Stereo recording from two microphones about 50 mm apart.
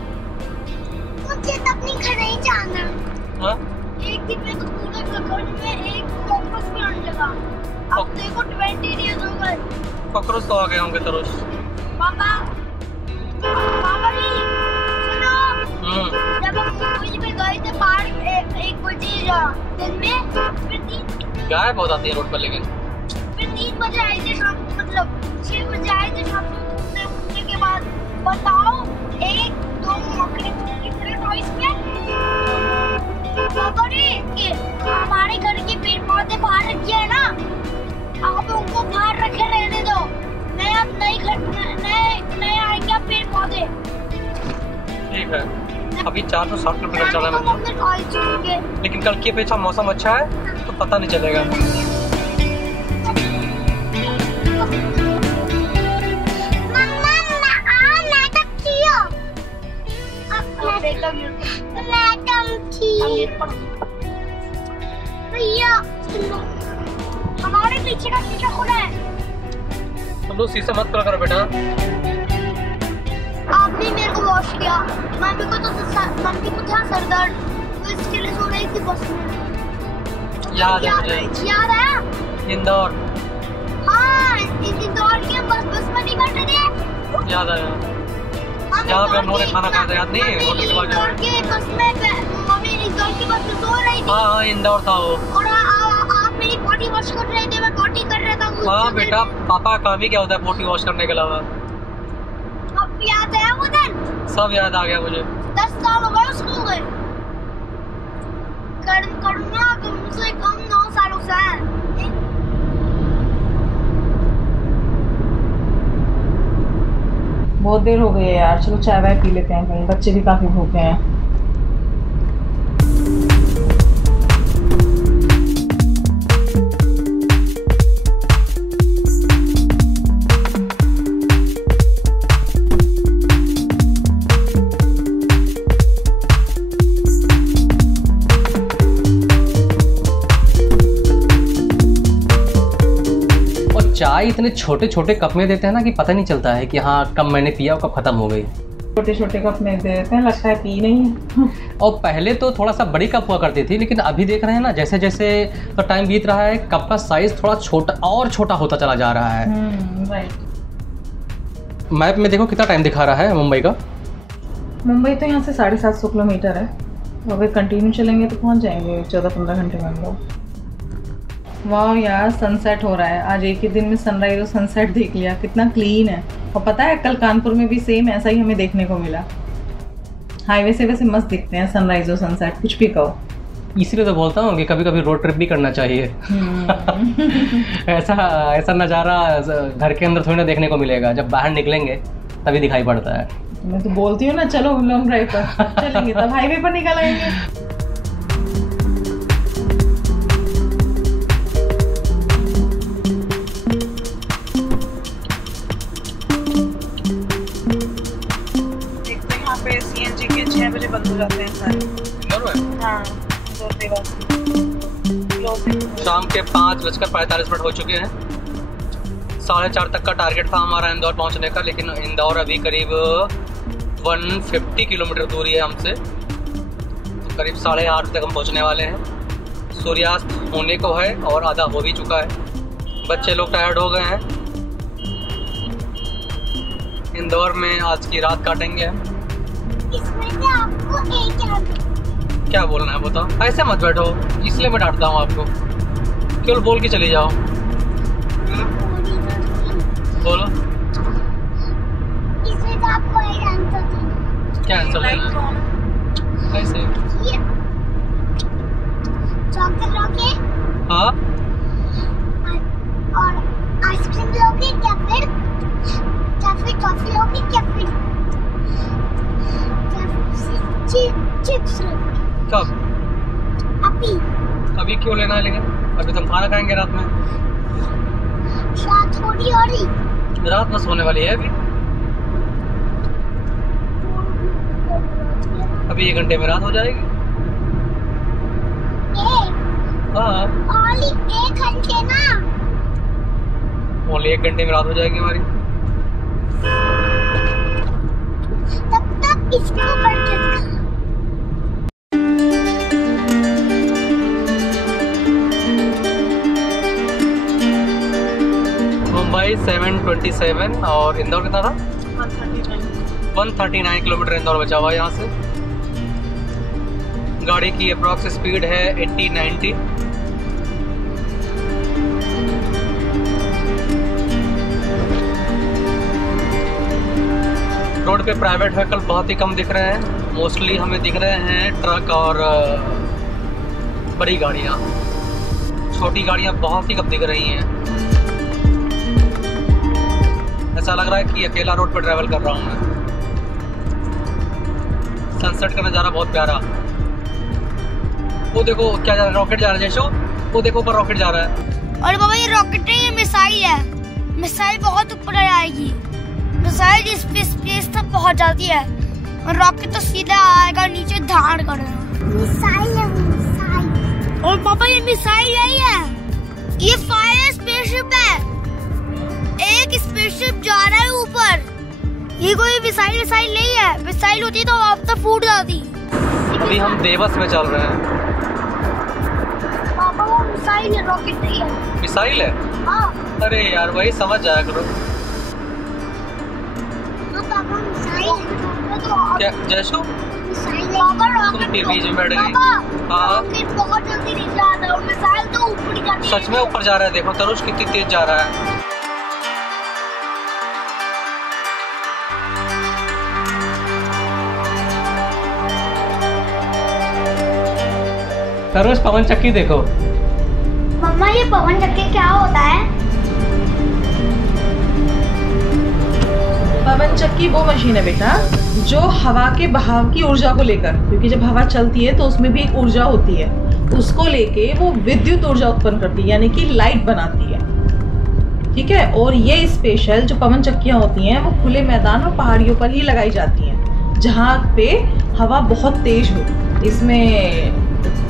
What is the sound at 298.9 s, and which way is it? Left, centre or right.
Child singing, centre.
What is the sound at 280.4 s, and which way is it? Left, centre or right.
Speech, left.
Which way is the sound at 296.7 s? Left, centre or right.
Left.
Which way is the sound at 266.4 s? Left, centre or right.
Centre.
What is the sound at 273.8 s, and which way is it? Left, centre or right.
Vehicle, centre.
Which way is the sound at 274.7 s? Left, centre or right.
Centre.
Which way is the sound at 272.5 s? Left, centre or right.
Centre.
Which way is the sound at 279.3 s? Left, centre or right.
Centre.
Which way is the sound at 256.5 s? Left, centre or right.
Centre.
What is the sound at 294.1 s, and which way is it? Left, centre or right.
Speech, centre.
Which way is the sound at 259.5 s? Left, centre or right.
Centre.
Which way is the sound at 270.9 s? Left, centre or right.
Centre.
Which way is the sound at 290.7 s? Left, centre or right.
Centre.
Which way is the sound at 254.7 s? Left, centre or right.
Centre.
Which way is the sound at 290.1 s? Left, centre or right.
Left.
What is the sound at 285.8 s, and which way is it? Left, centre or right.
Speech, centre.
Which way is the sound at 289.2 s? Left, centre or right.
Centre.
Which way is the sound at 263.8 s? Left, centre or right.
Centre.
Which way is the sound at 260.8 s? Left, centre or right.
Centre.